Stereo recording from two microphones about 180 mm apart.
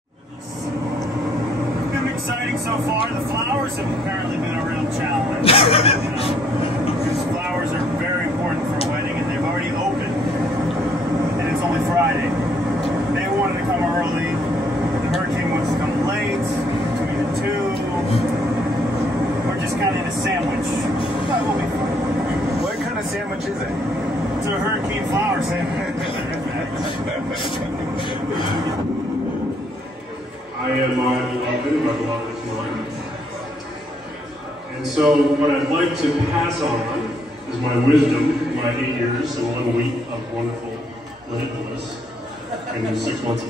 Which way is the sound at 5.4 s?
30° left (ahead or behind).